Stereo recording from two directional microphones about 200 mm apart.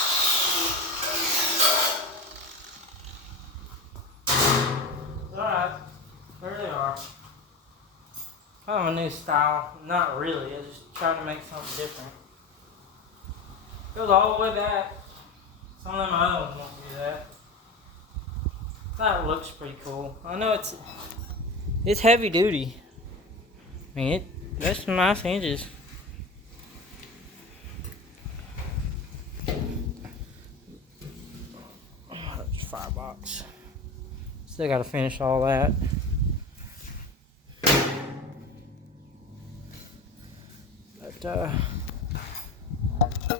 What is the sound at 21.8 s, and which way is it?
Speech, 30° right (ahead or behind).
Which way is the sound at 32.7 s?
15° right (ahead or behind).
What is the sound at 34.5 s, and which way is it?
Speech, 5° right (ahead or behind).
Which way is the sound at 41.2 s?
10° right (ahead or behind).